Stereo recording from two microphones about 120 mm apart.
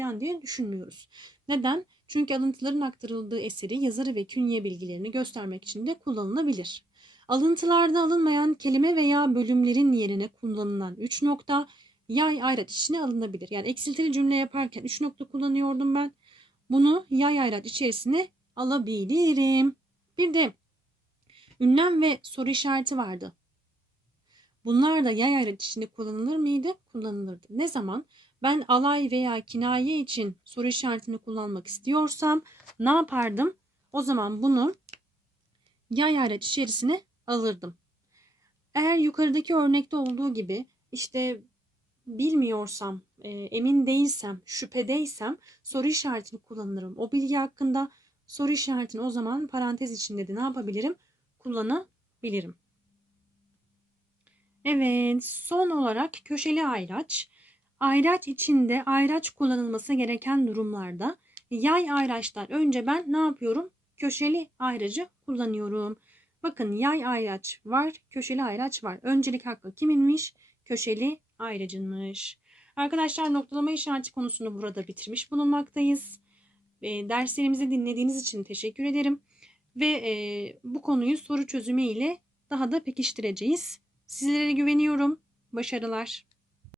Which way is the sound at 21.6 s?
45° right (ahead or behind).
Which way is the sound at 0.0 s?
20° right (ahead or behind).